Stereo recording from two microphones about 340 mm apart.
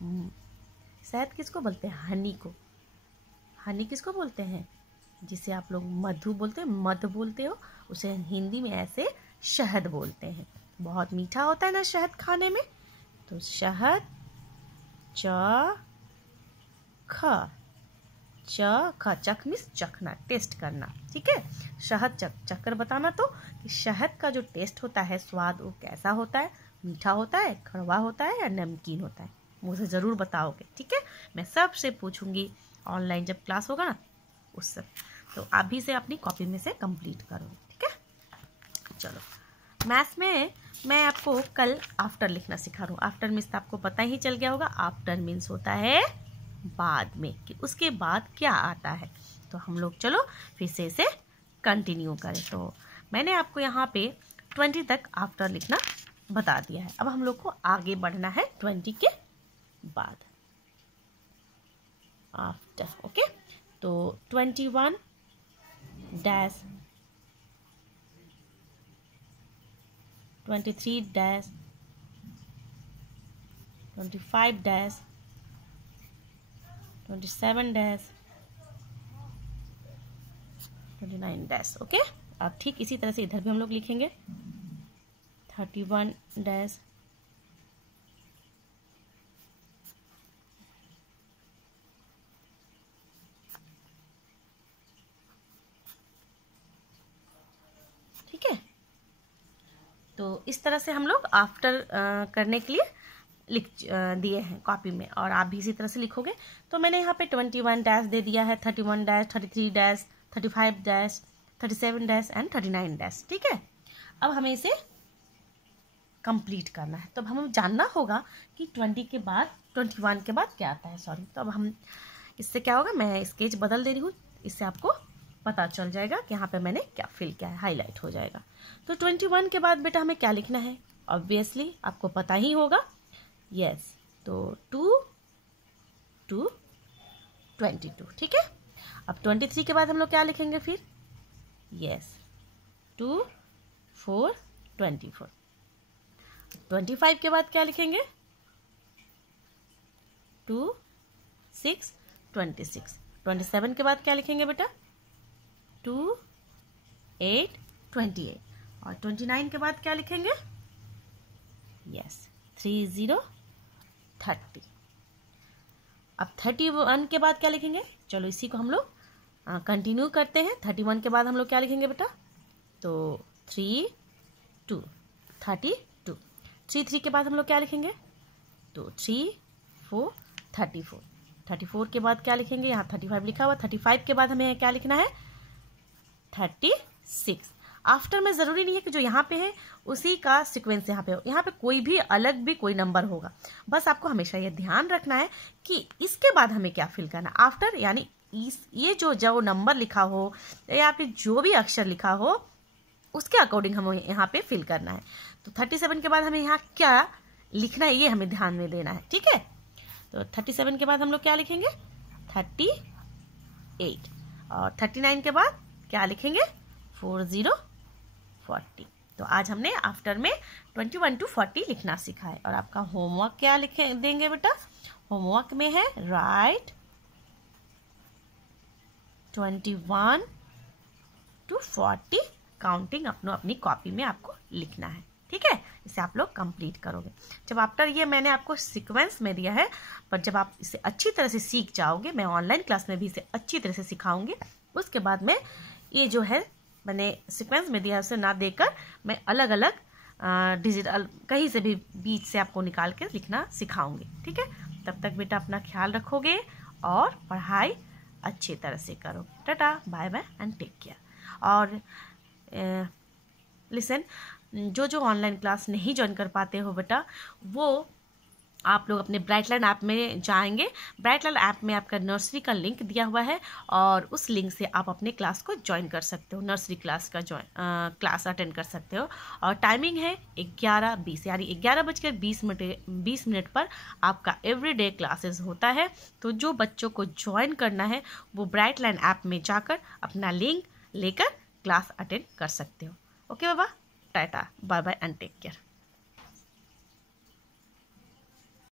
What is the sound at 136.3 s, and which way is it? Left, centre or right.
Speech, centre.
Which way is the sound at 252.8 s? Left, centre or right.
Centre.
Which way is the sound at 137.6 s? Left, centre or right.
Centre.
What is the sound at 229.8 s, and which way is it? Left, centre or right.
Speech, centre.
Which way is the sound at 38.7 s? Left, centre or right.
Centre.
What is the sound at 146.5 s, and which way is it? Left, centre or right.
A woman's voice, centre.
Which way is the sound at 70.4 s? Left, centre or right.
Centre.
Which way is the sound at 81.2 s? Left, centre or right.
Centre.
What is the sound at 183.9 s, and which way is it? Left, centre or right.
A woman's voice, centre.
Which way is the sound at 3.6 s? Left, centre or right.
Centre.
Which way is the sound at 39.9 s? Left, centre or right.
Centre.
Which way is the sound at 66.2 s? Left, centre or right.
Centre.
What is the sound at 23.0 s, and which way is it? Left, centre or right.
A woman's voice, centre.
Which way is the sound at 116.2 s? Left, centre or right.
Centre.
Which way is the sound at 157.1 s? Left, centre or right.
Centre.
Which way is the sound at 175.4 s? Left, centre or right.
Centre.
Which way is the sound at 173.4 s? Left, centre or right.
Centre.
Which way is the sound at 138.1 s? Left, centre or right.
Centre.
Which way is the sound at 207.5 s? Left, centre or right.
Centre.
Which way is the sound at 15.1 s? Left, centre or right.
Centre.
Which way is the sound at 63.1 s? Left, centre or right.
Centre.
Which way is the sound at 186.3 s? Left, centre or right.
Centre.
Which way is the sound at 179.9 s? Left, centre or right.
Right.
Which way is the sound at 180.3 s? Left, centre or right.
Centre.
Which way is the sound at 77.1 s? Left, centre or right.
Centre.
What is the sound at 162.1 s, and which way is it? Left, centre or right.
Speech, centre.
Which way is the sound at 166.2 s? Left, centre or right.
Centre.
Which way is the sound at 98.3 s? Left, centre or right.
Centre.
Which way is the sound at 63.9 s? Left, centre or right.
Right.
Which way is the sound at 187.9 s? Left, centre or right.
Centre.